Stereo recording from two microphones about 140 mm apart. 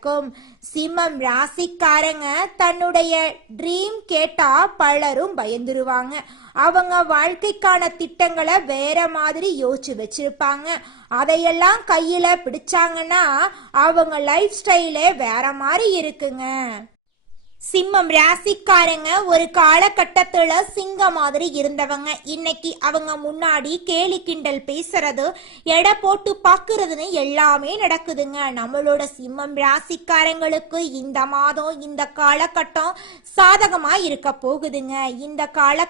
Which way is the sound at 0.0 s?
30° right (ahead or behind).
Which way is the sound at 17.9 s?
45° right (ahead or behind).